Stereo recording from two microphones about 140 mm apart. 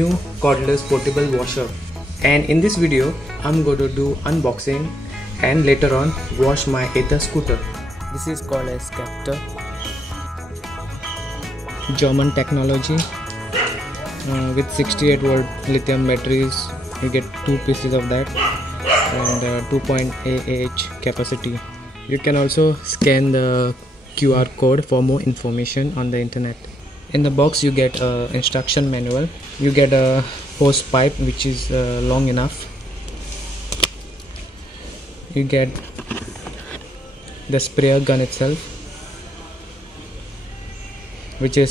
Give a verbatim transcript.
new cordless portable washer, and in this video I'm going to do unboxing and later on wash my Ather scooter. This is called a Scepter, German technology, uh, with sixty-eight volt lithium batteries. You get two pieces of that and uh, two point eight amp capacity. You can also scan the Q R code for more information on the internet. In the box you get an instruction manual. You get a hose pipe which is uh, long enough. You get the sprayer gun itself, which is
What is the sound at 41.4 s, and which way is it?
Speech, 50° left (ahead or behind).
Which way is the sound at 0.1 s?
5° left (ahead or behind).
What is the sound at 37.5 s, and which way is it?
Speech, 50° left (ahead or behind).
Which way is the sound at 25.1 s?
60° left (ahead or behind).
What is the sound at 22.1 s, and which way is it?
Speech, 85° left.